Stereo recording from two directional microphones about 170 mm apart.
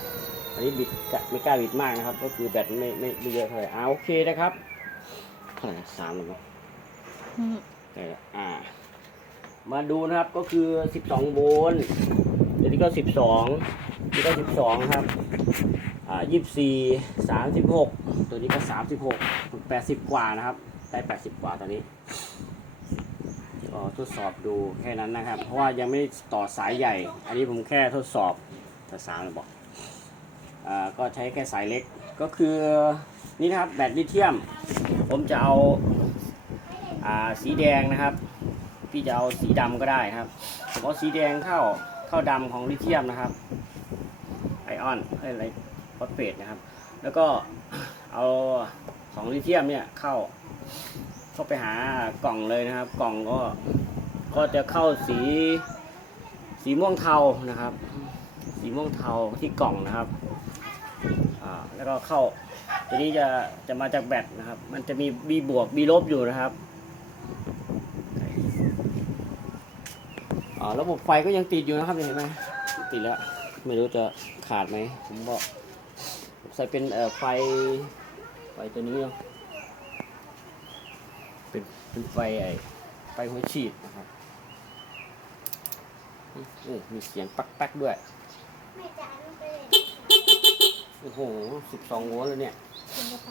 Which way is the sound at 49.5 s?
10° left (ahead or behind).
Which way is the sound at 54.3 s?
15° left (ahead or behind).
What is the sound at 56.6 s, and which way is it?
Speech, 20° left (ahead or behind).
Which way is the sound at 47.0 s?
10° left (ahead or behind).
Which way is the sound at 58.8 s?
15° left (ahead or behind).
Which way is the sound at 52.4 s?
10° left (ahead or behind).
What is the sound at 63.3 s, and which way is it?
Speech, 5° left (ahead or behind).